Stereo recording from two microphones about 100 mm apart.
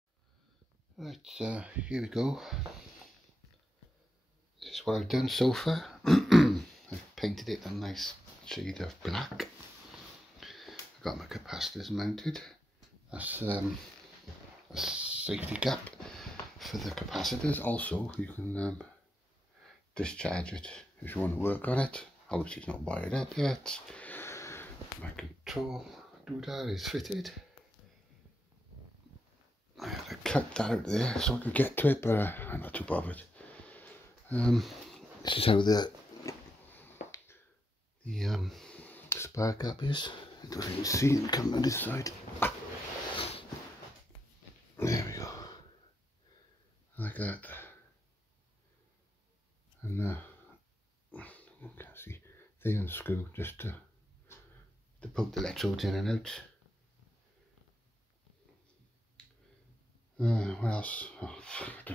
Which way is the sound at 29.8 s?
Centre (ahead or behind).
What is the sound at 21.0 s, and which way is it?
Speech, 20° left (ahead or behind).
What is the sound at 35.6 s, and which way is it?
Speech, 45° left (ahead or behind).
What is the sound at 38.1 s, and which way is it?
Speech, centre (ahead or behind).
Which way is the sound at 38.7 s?
15° left (ahead or behind).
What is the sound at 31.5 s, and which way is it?
Speech, 20° left (ahead or behind).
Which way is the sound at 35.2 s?
60° left (ahead or behind).